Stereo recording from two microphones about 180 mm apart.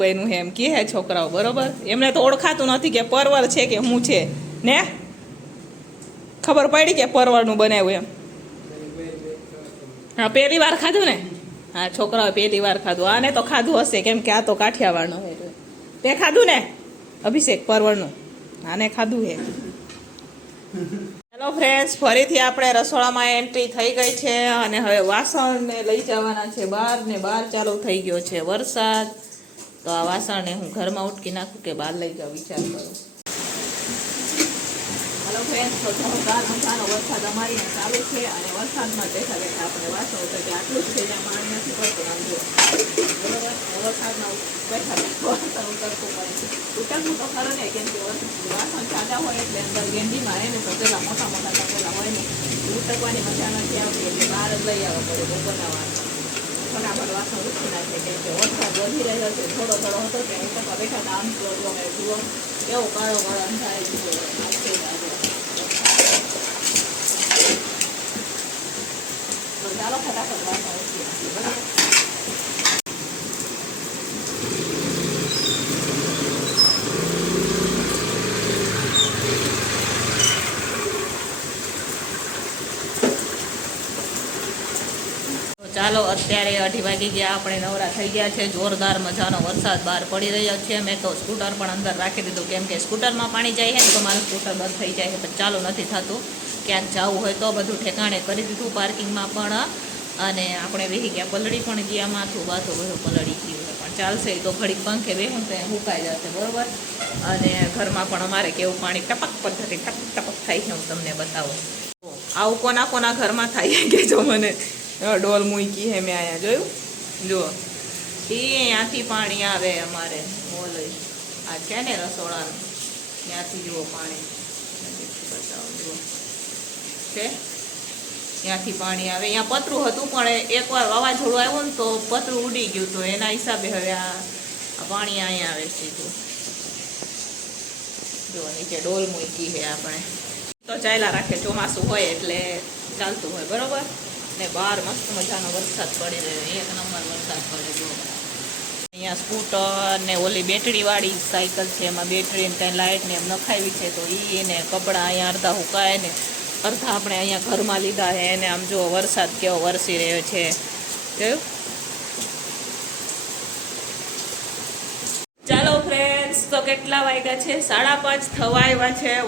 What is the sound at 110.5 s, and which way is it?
A woman's voice, 5° left (ahead or behind).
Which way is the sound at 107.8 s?
Centre (ahead or behind).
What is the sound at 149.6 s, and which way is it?
Speech, centre (ahead or behind).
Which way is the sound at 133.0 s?
Centre (ahead or behind).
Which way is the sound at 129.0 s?
Centre (ahead or behind).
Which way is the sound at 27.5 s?
25° left (ahead or behind).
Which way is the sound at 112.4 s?
Centre (ahead or behind).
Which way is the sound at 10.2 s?
5° left (ahead or behind).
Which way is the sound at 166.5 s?
5° right (ahead or behind).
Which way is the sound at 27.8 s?
5° left (ahead or behind).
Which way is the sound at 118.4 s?
Centre (ahead or behind).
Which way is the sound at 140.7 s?
5° left (ahead or behind).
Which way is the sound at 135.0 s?
Centre (ahead or behind).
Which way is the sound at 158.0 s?
10° left (ahead or behind).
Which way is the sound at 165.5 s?
Centre (ahead or behind).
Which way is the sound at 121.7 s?
Centre (ahead or behind).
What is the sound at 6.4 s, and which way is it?
A woman's voice, 5° left (ahead or behind).